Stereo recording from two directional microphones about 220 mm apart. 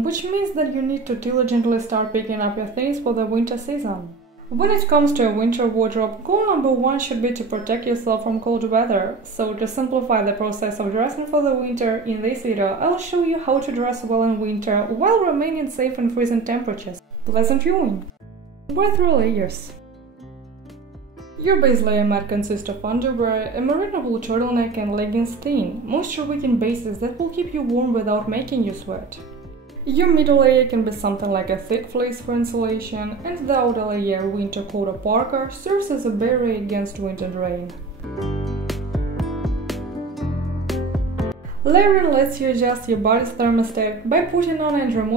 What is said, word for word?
which means that you need to diligently start picking up your things for the winter season. When it comes to a winter wardrobe, goal number one should be to protect yourself from cold weather. So to simplify the process of dressing for the winter, in this video I'll show you how to dress well in winter while remaining safe in freezing temperatures. Pleasant viewing! Wear three layers. Your base layer mat consists of underwear, a merino wool turtleneck and leggings thin, moisture-wicking bases that will keep you warm without making you sweat. Your middle layer can be something like a thick fleece for insulation, and the outer layer, winter coat or parka, serves as a barrier against wind and rain. Layering lets you adjust your body's thermostat by putting on and removing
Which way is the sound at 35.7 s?
40° right (ahead or behind).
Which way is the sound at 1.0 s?
35° right (ahead or behind).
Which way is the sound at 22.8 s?
40° right (ahead or behind).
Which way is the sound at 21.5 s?
45° right (ahead or behind).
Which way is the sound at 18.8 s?
50° right (ahead or behind).